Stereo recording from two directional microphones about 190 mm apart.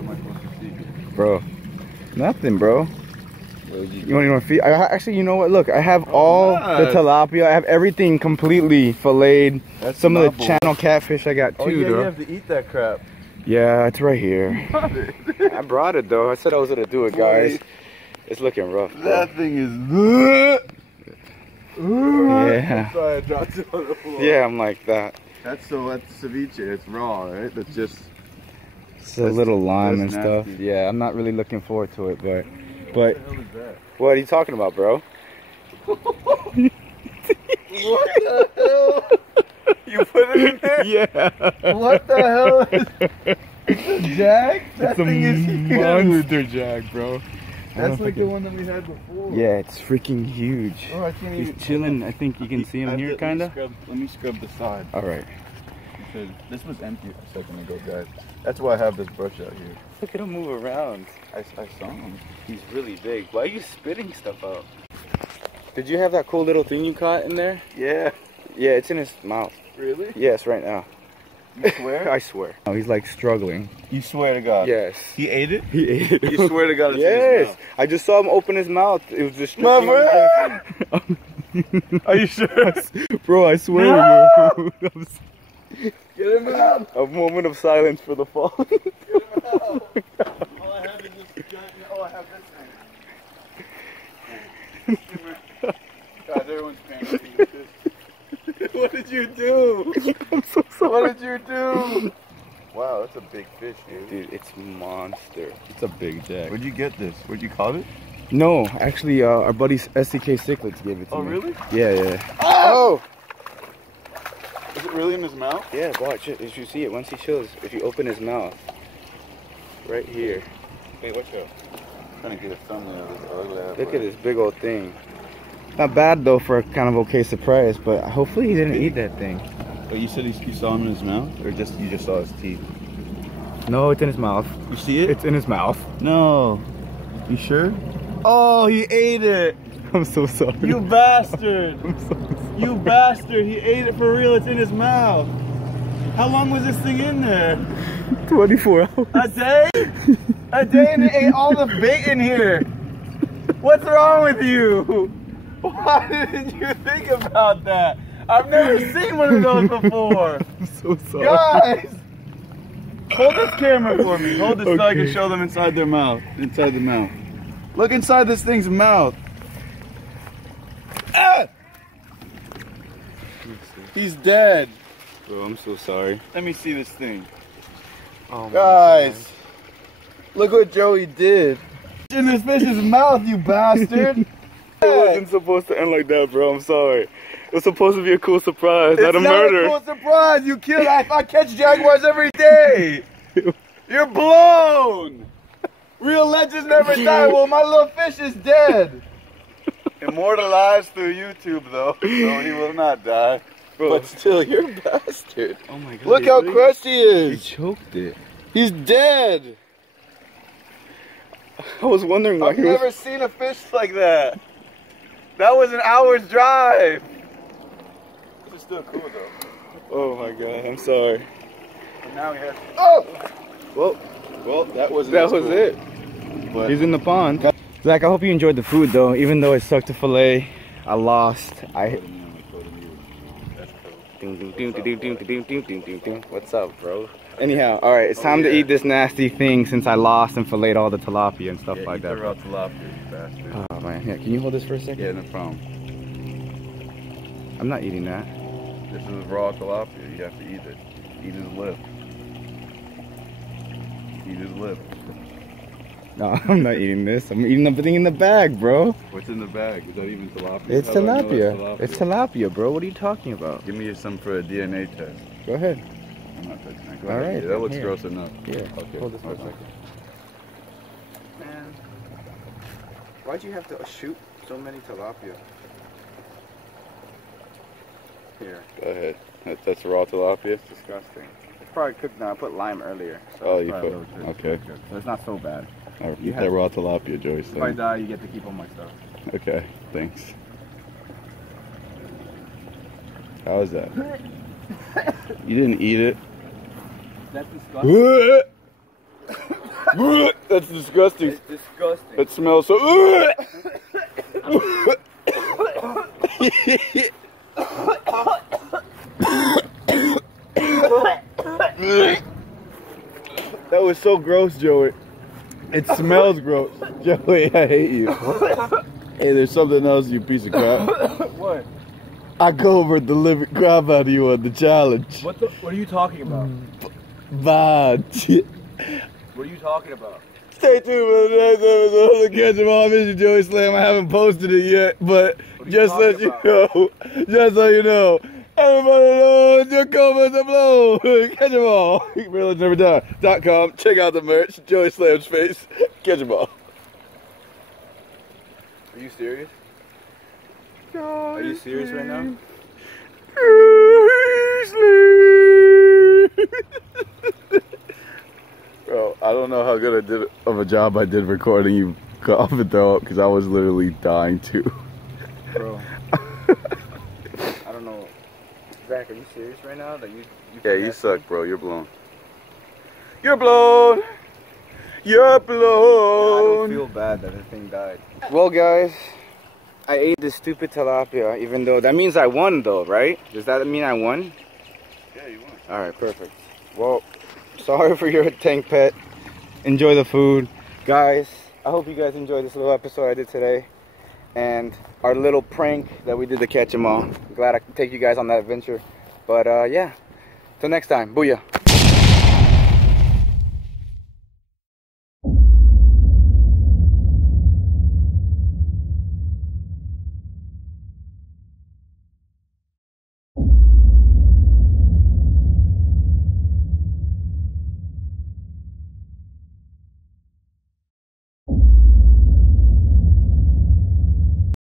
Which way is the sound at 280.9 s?
15° left (ahead or behind).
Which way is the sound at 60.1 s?
10° left (ahead or behind).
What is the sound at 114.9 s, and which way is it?
Speech, 20° right (ahead or behind).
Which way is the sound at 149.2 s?
Centre (ahead or behind).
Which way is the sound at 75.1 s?
45° right (ahead or behind).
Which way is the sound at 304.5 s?
35° left (ahead or behind).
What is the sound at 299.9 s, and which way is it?
Speech, 30° left (ahead or behind).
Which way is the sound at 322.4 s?
25° left (ahead or behind).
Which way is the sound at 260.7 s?
40° right (ahead or behind).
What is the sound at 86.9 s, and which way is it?
Speech, 20° left (ahead or behind).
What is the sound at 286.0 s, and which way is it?
Speech, 40° left (ahead or behind).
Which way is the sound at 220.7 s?
50° right (ahead or behind).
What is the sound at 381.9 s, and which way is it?
Speech, 25° right (ahead or behind).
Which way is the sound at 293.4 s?
35° left (ahead or behind).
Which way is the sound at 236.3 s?
15° left (ahead or behind).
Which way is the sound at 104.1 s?
Centre (ahead or behind).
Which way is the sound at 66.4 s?
40° right (ahead or behind).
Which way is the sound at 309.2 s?
20° left (ahead or behind).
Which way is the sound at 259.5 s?
15° left (ahead or behind).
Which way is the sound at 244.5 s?
25° right (ahead or behind).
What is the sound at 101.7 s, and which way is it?
Speech, 25° right (ahead or behind).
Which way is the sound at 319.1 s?
25° left (ahead or behind).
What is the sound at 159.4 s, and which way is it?
Speech, centre (ahead or behind).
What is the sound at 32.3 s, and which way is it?
Speech, 55° right (ahead or behind).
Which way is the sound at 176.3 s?
45° right (ahead or behind).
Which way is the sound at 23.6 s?
15° right (ahead or behind).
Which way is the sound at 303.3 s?
55° right (ahead or behind).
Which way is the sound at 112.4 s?
25° right (ahead or behind).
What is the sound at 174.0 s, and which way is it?
Speech, 25° right (ahead or behind).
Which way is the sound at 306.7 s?
30° left (ahead or behind).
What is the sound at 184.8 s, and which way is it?
Speech, 35° left (ahead or behind).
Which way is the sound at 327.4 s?
30° left (ahead or behind).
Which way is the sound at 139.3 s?
15° right (ahead or behind).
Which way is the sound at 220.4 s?
35° right (ahead or behind).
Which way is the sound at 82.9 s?
25° right (ahead or behind).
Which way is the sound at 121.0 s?
40° right (ahead or behind).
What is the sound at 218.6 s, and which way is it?
Speech, 20° left (ahead or behind).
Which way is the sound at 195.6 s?
15° left (ahead or behind).